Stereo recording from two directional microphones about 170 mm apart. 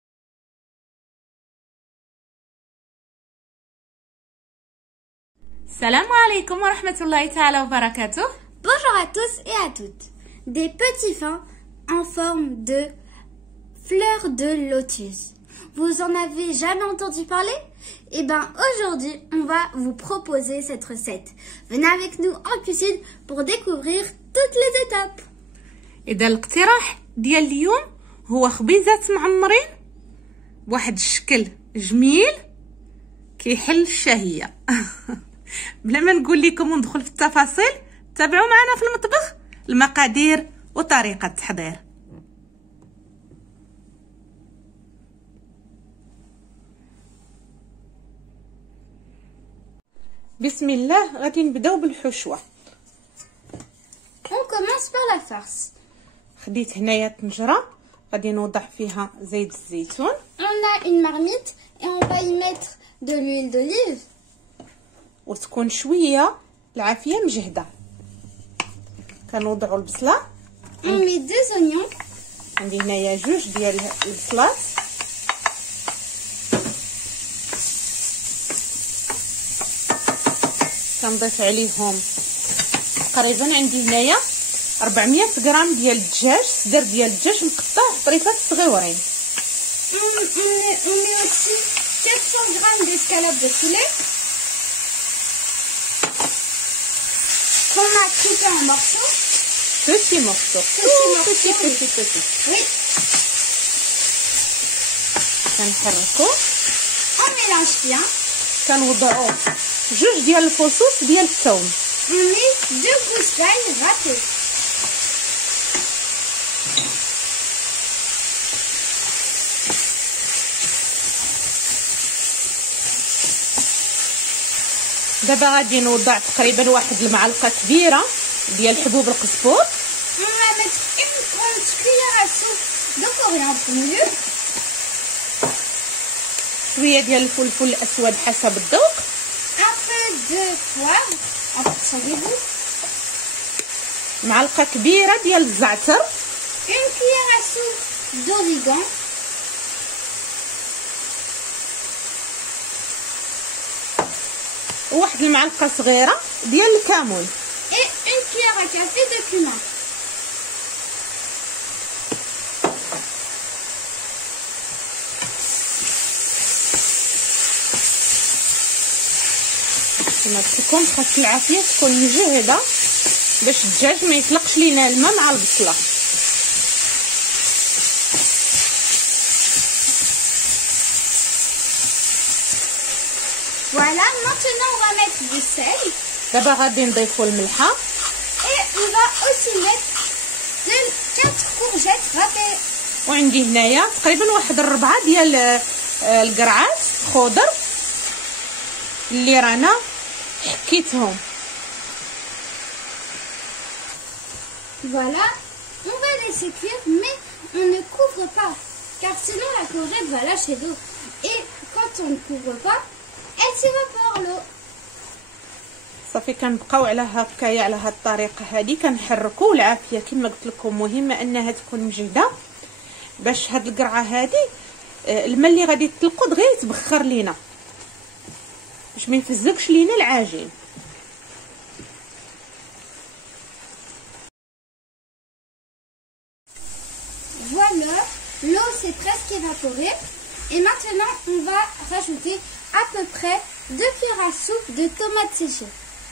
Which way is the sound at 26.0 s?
5° right (ahead or behind).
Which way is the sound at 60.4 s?
25° left (ahead or behind).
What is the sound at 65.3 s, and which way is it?
Speech, 40° right (ahead or behind).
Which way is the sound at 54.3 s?
20° left (ahead or behind).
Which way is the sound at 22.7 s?
10° left (ahead or behind).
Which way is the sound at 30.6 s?
Centre (ahead or behind).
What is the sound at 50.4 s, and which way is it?
A woman's voice, 30° right (ahead or behind).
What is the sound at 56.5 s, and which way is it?
Speech, 35° right (ahead or behind).